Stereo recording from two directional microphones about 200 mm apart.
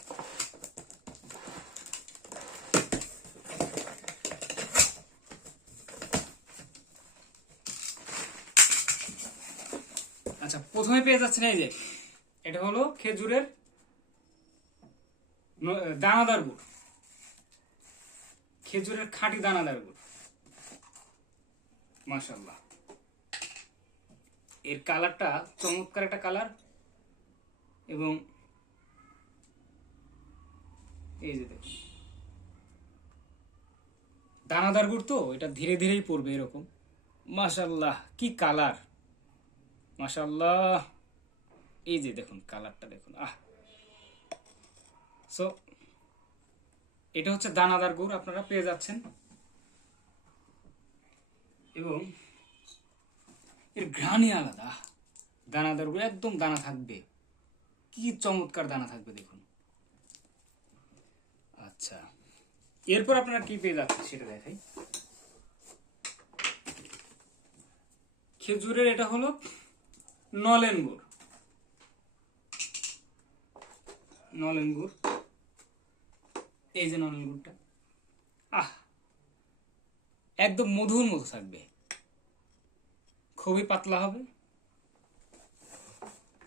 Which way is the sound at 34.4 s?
20° left (ahead or behind).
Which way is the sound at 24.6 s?
20° left (ahead or behind).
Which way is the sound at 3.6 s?
Centre (ahead or behind).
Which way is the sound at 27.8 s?
20° left (ahead or behind).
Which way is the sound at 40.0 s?
30° left (ahead or behind).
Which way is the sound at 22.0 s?
20° left (ahead or behind).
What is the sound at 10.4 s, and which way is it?
A man's voice, 55° left (ahead or behind).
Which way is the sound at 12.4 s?
25° left (ahead or behind).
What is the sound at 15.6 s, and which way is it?
Speech, 20° left (ahead or behind).